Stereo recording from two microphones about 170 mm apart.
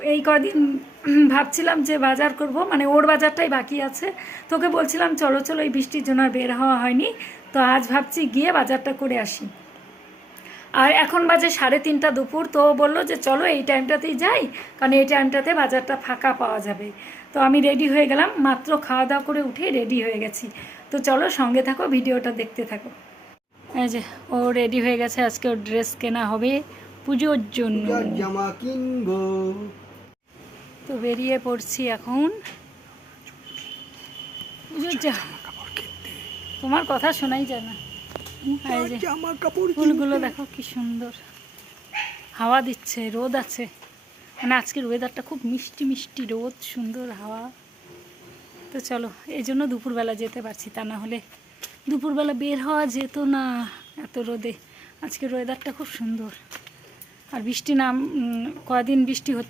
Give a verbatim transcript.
এই কদিন ভাবছিলাম যে বাজার করব, মানে ওর বাজারটাই বাকি আছে। তোকে বলছিলাম চলো চলো, এই বৃষ্টির জন্য বের হওয়া হয়নি, তো আজ ভাবছি গিয়ে বাজারটা করে আসি। আর এখন বাজে সাড়ে তিনটা দুপুর, তো বললো যে চলো এই টাইমটাতেই যাই, কারণ এই টাইমটাতে বাজারটা ফাঁকা পাওয়া যাবে। তো আমি রেডি হয়ে গেলাম, মাত্র খাওয়া দাওয়া করে উঠে রেডি হয়ে গেছি। তো চলো সঙ্গে থাকো, ভিডিওটা দেখতে থাকো। এই যে ও রেডি হয়ে গেছে, আজকে ওর ড্রেস কেনা হবে পুজোর জন্য, জামা কিনবো। তো বেরিয়ে পড়ছি এখন পুজোর জামা কাপড় কিনতে। তোমার কথা শোনাই যায় না। এই যে জামা কাপড়, ফুলগুলো দেখো কি সুন্দর, হাওয়া দিচ্ছে, রোদ আছে, মানে আজকের ওয়েদারটা খুব মিষ্টি মিষ্টি, রোদ, সুন্দর হাওয়া। তো চলো, এই জন্য দুপুরবেলা যেতে পারছি, তা না হলে দুপুরবেলা বের হওয়া যেত না এত রোদে। আজকের ওয়েদারটা খুব সুন্দর, আর বৃষ্টি নাম কয়দিন বৃষ্টি হচ্ছে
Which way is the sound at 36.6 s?
15° left (ahead or behind).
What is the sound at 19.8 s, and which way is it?
A woman's voice, 15° left (ahead or behind).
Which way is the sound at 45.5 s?
15° left (ahead or behind).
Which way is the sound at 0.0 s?
15° left (ahead or behind).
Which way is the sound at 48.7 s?
Centre (ahead or behind).